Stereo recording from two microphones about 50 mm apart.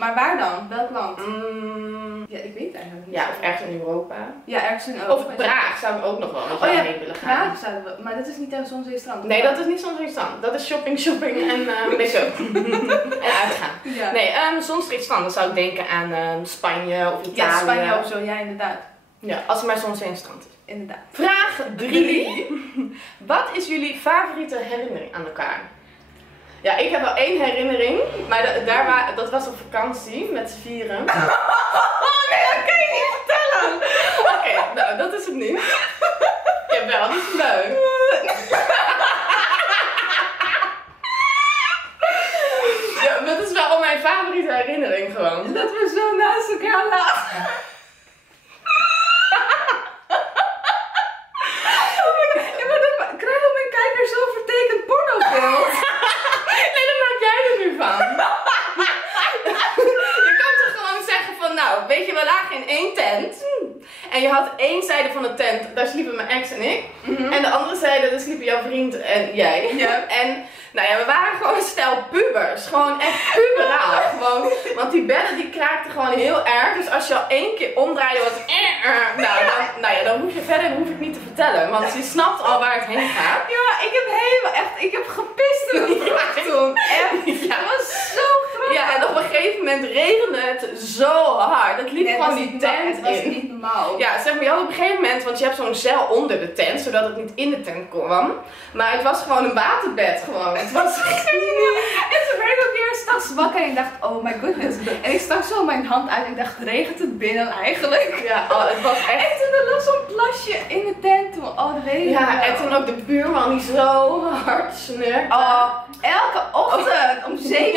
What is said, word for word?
Maar waar dan? Welk land? Mm. Ja, ik weet eigenlijk niet. Ja, of ergens in Europa. Ja, ergens in Europa. Of Praag zouden we ook nog wel met jou oh, ja, heen willen gaan. Praag zouden we, maar dat is niet ergens Zonzeestrand. Nee, dat is niet Zonzeestrand. Dat is shopping, shopping en uh, make-up. En uitgaan. Ja. Nee, um, Zonzeestrand, dan zou ik denken aan um, Spanje of Italië. Ja, Spanje of zo, ja inderdaad. Ja, als er maar Zonzeestrand is. Inderdaad. Vraag drie. Wat is jullie favoriete herinnering aan elkaar? Ja, ik heb wel één herinnering, maar da daar wa dat was op vakantie met z'n vieren. Oh nee, dat kan je niet vertellen! Oké, okay, nou dat is het niet. Jawel, dat is leuk. Ja, dat is wel mijn favoriete herinnering gewoon. Dat we zo naast elkaar lagen. Ja, maar dan krijg ik mijn kijker zo'n vertekend pornobeeld. Nee, dan maak jij er nu van. Je kan toch gewoon zeggen van, nou, weet je, we lagen in één tent. En je had één zijde van de tent, daar sliepen mijn ex en ik. Mm-hmm. En de andere zijde, daar sliepen jouw vriend en jij. Ja. En nou ja, we waren gewoon een stel pubers. Gewoon echt puberaal. Gewoon, want die bedden die kraakten gewoon heel erg. Dus als je al één keer omdraaide was het... Nou, dan, nou ja, dan hoef je verder hoef ik niet te vertellen. Want je snapt al waar het heen gaat. Ja, ik heb helemaal echt... Ik heb gepist in die vraag toen. Echt. Ja. Dat was zo grappig. Ja, en op een gegeven moment regende het zo hard. Het liep nee, gewoon die tent in. Het was niet normaal. Ja, zeg maar, je had op een gegeven moment... Want je hebt zo'n zeil onder de tent. Zodat het niet in de tent kwam. Maar het was gewoon een waterbed gewoon. Het was en toen werd ik ook weer s'nachts wakker en ik dacht, oh my goodness. En ik stak zo mijn hand uit en ik dacht, regent het binnen eigenlijk? Ja, oh, het was echt... En toen er lag zo'n plasje in de tent, toen, oh dat weet ik Ja, wel. En toen ook de buurman die zo hard snurkte. Oh, elke ochtend om zeven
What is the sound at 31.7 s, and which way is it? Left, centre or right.
Speech, left.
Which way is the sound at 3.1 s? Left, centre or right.
Centre.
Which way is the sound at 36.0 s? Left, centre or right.
Centre.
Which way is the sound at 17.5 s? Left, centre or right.
Centre.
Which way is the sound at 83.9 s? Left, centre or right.
Centre.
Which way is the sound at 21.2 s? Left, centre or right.
Centre.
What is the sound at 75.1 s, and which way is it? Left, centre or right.
A woman's voice, centre.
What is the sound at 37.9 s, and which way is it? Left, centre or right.
Speech, centre.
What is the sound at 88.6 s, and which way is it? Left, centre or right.
A woman's voice, centre.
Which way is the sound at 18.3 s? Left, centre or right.
Centre.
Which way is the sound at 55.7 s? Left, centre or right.
Centre.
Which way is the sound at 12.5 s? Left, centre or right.
Centre.